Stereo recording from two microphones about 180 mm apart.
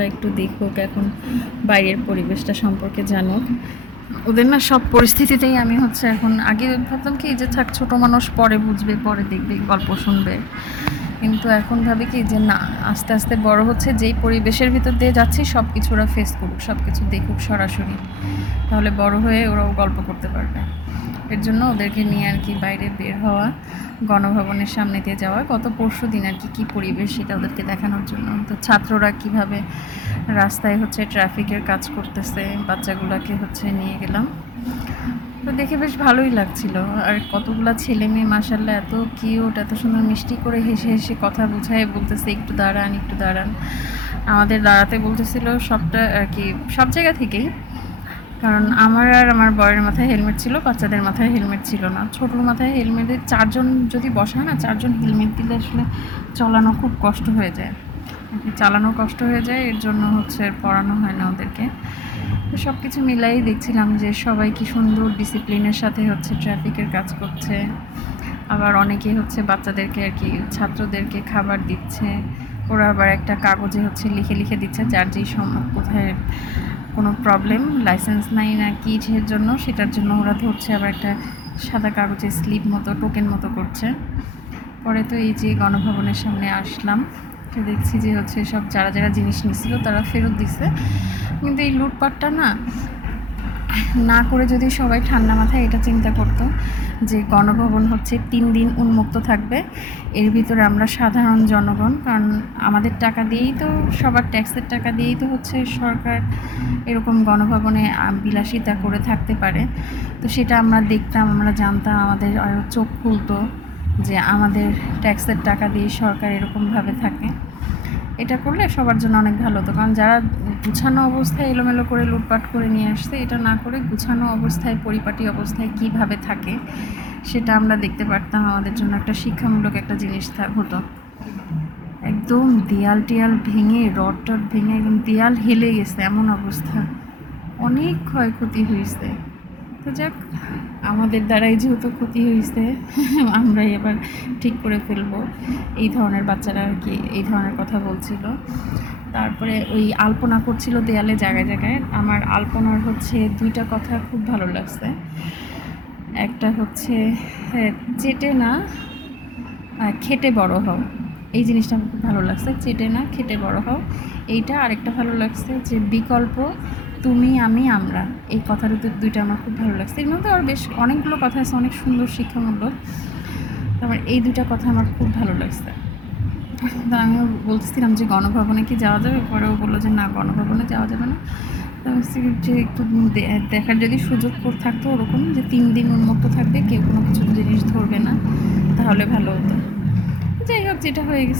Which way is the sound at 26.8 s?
60° left (ahead or behind).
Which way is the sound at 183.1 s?
50° left (ahead or behind).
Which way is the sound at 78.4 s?
55° left (ahead or behind).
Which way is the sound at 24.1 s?
65° left (ahead or behind).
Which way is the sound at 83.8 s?
50° left (ahead or behind).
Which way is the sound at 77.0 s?
65° left (ahead or behind).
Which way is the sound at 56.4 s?
55° left (ahead or behind).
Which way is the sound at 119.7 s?
45° left (ahead or behind).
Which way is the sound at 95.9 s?
45° left (ahead or behind).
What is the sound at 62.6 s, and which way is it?
A woman's voice, 50° left (ahead or behind).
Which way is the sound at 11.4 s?
65° left (ahead or behind).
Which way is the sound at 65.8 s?
50° left (ahead or behind).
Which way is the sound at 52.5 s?
50° left (ahead or behind).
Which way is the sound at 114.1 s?
45° left (ahead or behind).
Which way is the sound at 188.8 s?
40° left (ahead or behind).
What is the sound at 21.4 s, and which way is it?
Speech, 55° left (ahead or behind).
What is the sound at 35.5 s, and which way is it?
A woman's voice, 50° left (ahead or behind).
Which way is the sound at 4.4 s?
60° left (ahead or behind).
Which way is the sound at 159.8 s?
40° left (ahead or behind).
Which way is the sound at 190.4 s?
45° left (ahead or behind).